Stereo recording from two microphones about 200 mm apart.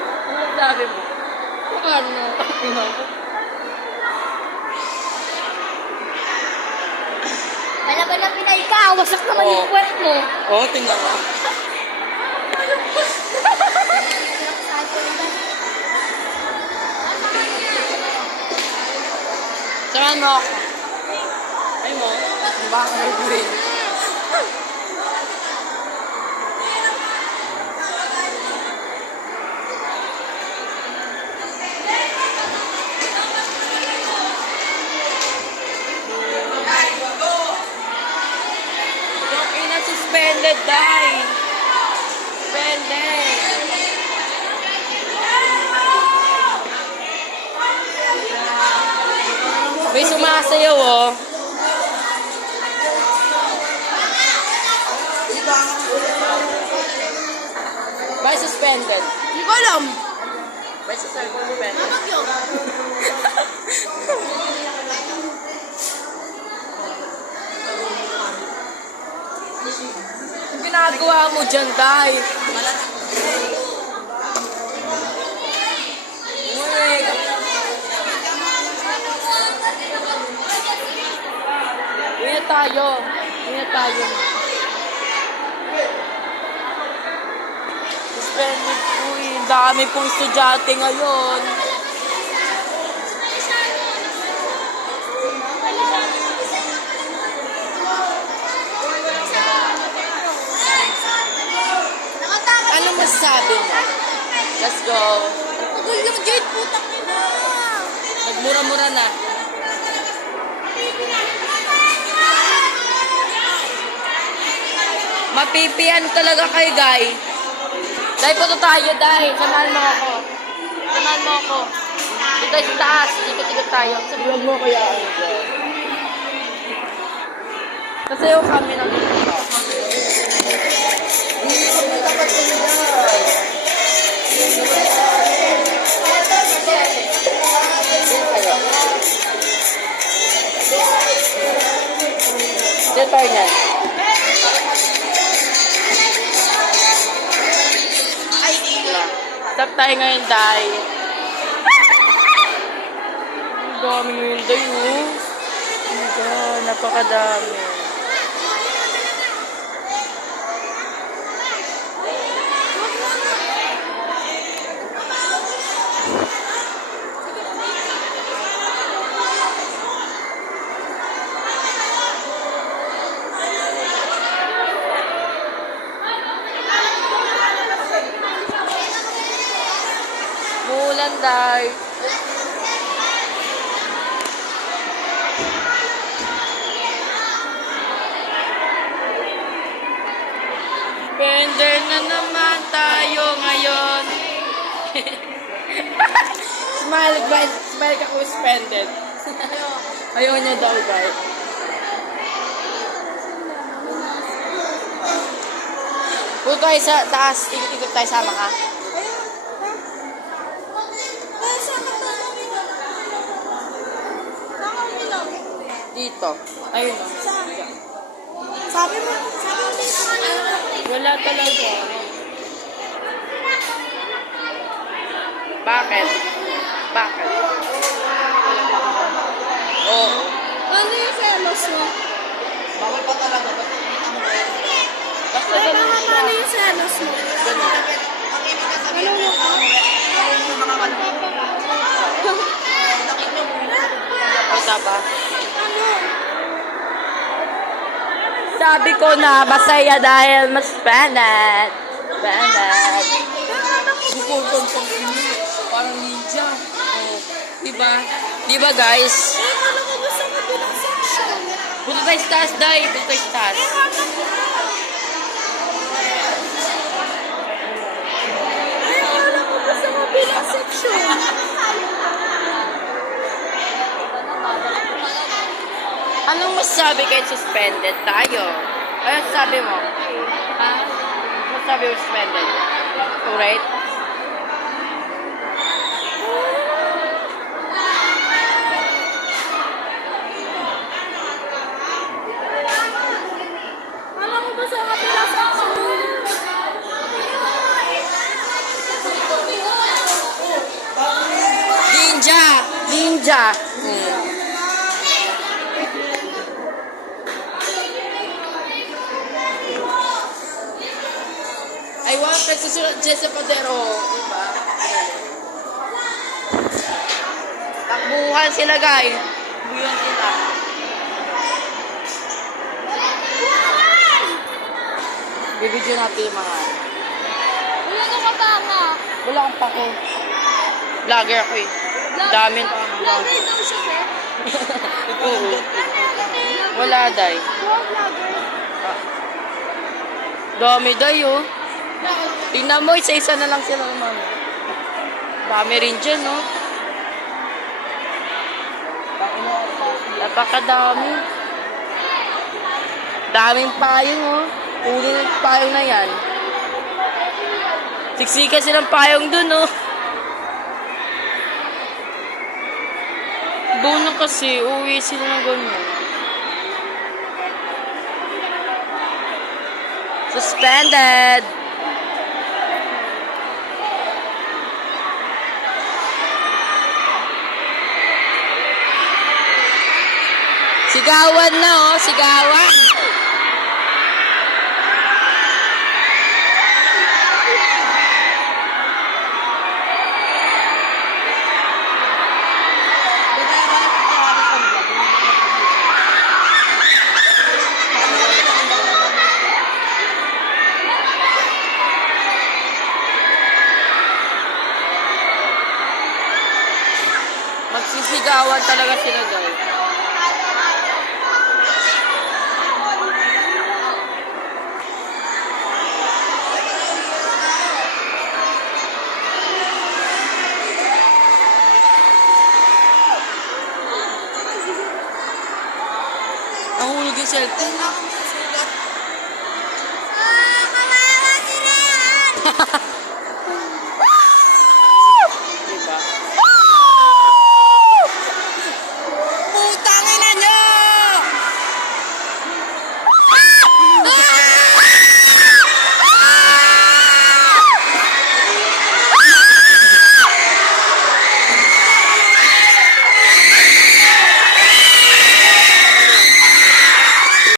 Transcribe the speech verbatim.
Ano sabi mo? Ano? Wala ba lang pinay ka? Wasak naman oh. Yung puwet mo. Oo, oh, tingnan mo. Samahan mo ako. Ay mo? Baka rin. Suspended, die! Suspended! May sumasayaw, oh. By suspended. Hindi ko alam. By suspended. Ang ginagawa mo dyan, Day? Uwi na tayo. Uwi na tayo. Suspended po eh. Dami pong estudyante ngayon. Anong masasabi mo? Let's go. Pagul yung Jade, putang ina. Nagmura-mura na. Mapipian talaga kay Guy. Dahil po tayo, Day. Samahan mo ako. Samahan mo ako. Dito sa taas. Ikot-ikot tayo. Sabihan mo kaya ano dyan. Kasayo kami ng dito. Hindi ko may tapat ko nila. Dito tayo niyan. Stop tayo ngayon, Day. Ang dami ngayon, Day, oh. Oh my God, napakadami. Mulan, Day. Bender na naman tayo ngayon. Smile, smile, smile ka kung suspended. Ayaw niya daw, guys. Puto tayo sa taas, ikot-ikot tayo, sama ka. Dito. Ayun o. Sabi mo, sabi mo dito. Wala talaga. Bakit? Bakit? Oo. Ano yung famous mo? Bawal pa talaga. Basta ganun siya. Paano yung selos mo? Ang ibig na sabihin mo, yung mga malaki. Nakit nyo muna. Basta ba? Sabi ko na masaya dahil mas banat. Banat. Bukol-tong pang ini. Parang ninja. Oh, diba? Diba guys? Punta tayo sa taas, Day. Punta tayo sa taas. Ay, wala ko ba sa kabilang section? Anong masasabi kahit suspended tayo? Ano sabi mo? Ha? Ano sabi mo suspended? Alright? Ninja! Ninja! Hmm. Ay, wala pa susunod dyan sa padero. Diba? Takbuhan sila, guys. Takbuhan sila. Bibidyo natin yung mga. Wala ka kapanga. Wala kang pako. Vlogger ako eh. Dami. Vlogger daw siya, sir? Oo. Wala, Day. Dami, Day, oh. Tingnan mo, isa-isa na lang sila naman. Dami rin dyan, no? Napakadami. Daming payong, oh. Uli ng payong na yan. Siksika silang payong dun, oh. Bono kasi, uwi sila ng ganyan. Suspended! Sigawan na, oh. Sigawan. Magsisigawan talaga sila, guys. Nahulog yung cellphone. Kawawa sila yan! Diba? Putang ina nyo!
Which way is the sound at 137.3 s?
60° left (ahead or behind).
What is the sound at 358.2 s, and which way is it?
A woman's voice, 10° left (ahead or behind).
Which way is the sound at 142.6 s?
60° left (ahead or behind).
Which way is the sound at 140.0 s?
60° left (ahead or behind).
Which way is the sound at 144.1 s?
65° left (ahead or behind).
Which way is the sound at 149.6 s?
Centre (ahead or behind).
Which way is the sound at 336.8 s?
10° right (ahead or behind).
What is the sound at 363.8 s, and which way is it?
A woman's voice, centre (ahead or behind).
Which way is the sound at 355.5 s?
15° right (ahead or behind).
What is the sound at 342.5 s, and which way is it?
A woman's voice, 20° left (ahead or behind).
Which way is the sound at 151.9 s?
20° right (ahead or behind).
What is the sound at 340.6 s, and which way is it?
Speech, 10° left (ahead or behind).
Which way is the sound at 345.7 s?
Centre (ahead or behind).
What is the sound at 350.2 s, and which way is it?
A woman's voice, 10° left (ahead or behind).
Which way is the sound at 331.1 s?
5° left (ahead or behind).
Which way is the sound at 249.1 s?
Centre (ahead or behind).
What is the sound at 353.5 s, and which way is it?
A woman's voice, 20° right (ahead or behind).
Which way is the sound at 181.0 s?
5° right (ahead or behind).